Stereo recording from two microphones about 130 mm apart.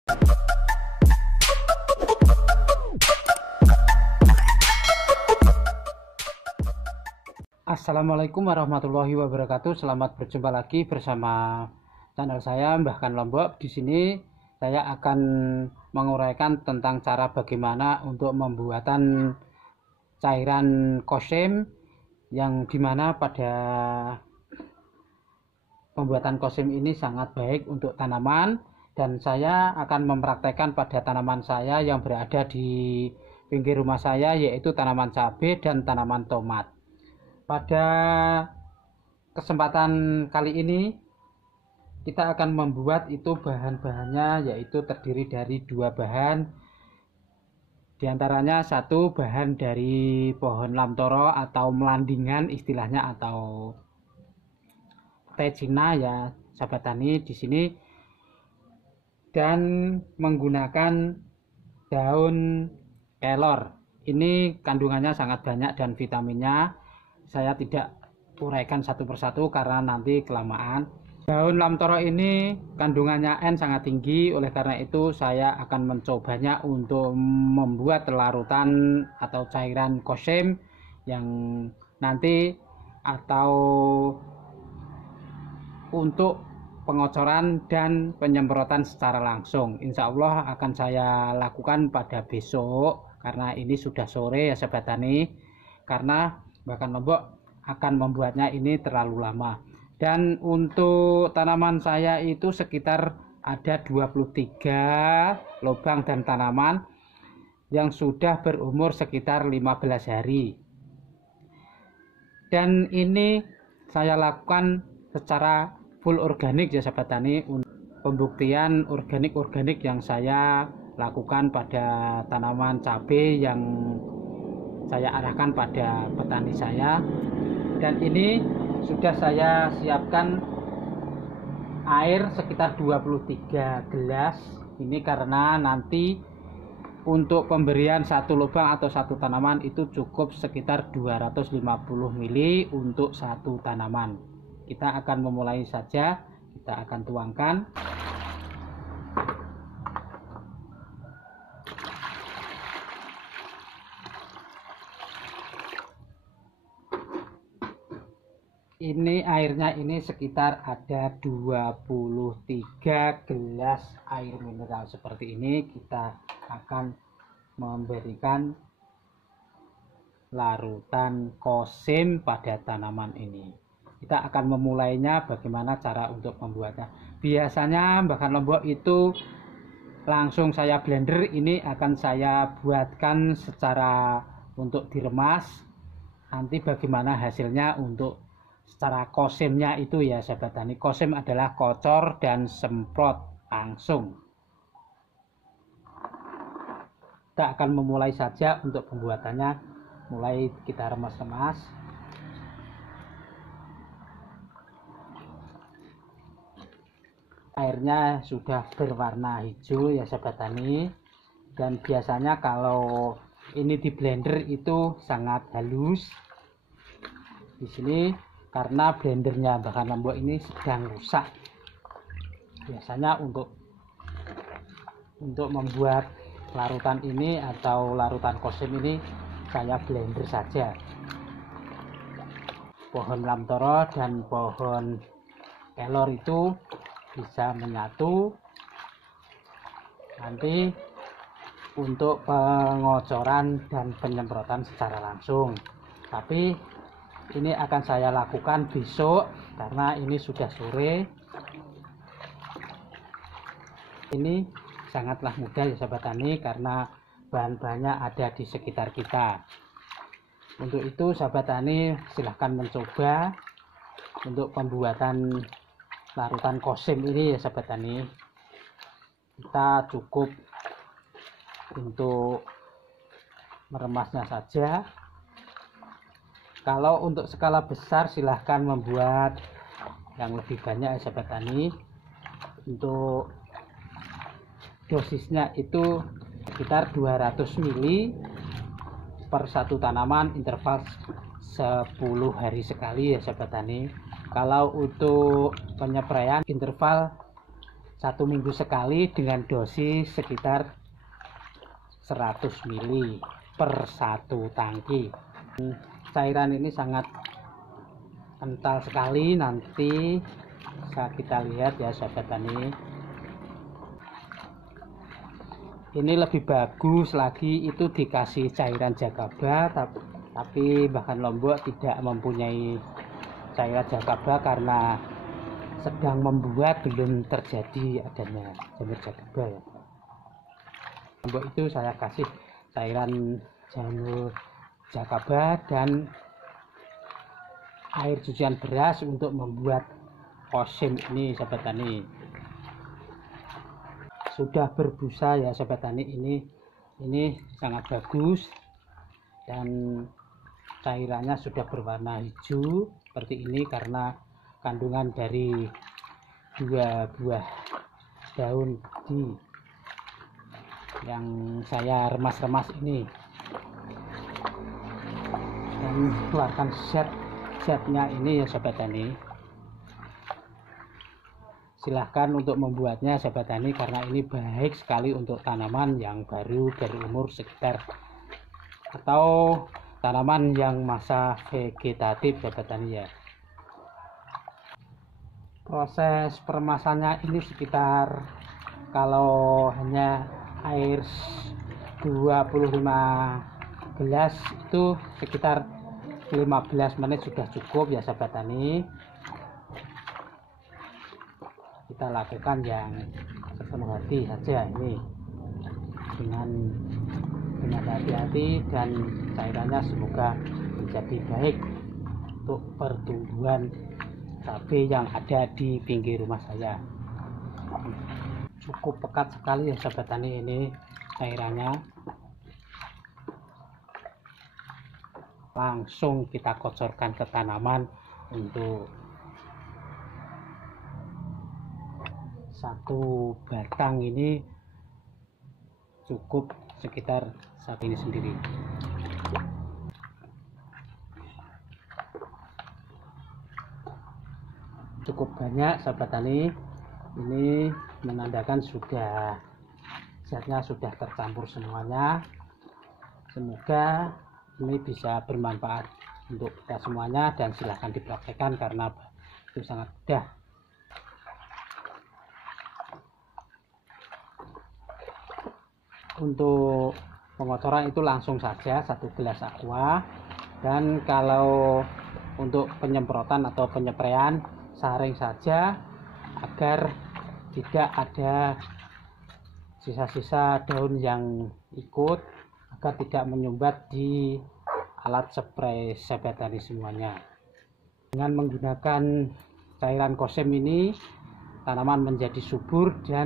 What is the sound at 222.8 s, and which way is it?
Speech, 40° right (ahead or behind).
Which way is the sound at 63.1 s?
70° right (ahead or behind).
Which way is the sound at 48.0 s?
80° right.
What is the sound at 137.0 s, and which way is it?
Speech, 70° right (ahead or behind).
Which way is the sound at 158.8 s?
55° right (ahead or behind).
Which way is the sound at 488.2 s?
45° right (ahead or behind).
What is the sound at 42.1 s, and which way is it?
Speech, 45° right (ahead or behind).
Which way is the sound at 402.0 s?
45° right (ahead or behind).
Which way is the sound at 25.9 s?
40° right (ahead or behind).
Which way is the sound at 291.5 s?
50° right (ahead or behind).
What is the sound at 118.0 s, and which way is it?
Speech, 90° right.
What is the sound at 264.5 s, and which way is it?
Speech, 15° right (ahead or behind).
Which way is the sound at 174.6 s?
70° right (ahead or behind).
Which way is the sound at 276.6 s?
45° right (ahead or behind).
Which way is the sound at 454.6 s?
50° right (ahead or behind).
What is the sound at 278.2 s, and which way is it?
Speech, 45° right (ahead or behind).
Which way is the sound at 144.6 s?
60° right (ahead or behind).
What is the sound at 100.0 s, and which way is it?
Speech, 75° right (ahead or behind).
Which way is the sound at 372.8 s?
60° right (ahead or behind).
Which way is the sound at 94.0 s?
90° right.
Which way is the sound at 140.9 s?
75° right (ahead or behind).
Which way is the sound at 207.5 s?
40° right (ahead or behind).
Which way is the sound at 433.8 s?
80° right.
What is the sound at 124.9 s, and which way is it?
Speech, 90° right.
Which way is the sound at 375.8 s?
55° right (ahead or behind).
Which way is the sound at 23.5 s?
45° right (ahead or behind).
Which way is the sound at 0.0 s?
Centre (ahead or behind).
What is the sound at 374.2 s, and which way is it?
Speech, 50° right (ahead or behind).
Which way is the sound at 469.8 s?
40° right (ahead or behind).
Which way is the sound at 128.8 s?
50° right (ahead or behind).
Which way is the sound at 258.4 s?
50° right (ahead or behind).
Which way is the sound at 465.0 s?
10° right (ahead or behind).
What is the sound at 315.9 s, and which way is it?
Speech, 50° right (ahead or behind).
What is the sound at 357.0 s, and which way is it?
Speech, 45° right (ahead or behind).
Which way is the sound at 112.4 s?
70° right (ahead or behind).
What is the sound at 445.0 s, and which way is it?
Speech, 40° right (ahead or behind).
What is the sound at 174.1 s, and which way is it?
Speech, 80° right.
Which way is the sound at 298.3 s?
40° right (ahead or behind).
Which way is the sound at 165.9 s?
50° right (ahead or behind).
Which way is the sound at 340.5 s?
55° right (ahead or behind).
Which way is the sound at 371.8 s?
45° right (ahead or behind).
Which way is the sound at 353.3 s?
50° right (ahead or behind).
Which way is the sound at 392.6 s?
40° right (ahead or behind).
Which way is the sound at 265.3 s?
5° right (ahead or behind).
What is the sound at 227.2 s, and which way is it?
Speech, 45° right (ahead or behind).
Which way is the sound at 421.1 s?
60° right (ahead or behind).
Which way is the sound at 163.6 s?
35° right (ahead or behind).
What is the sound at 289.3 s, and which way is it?
Speech, 45° right (ahead or behind).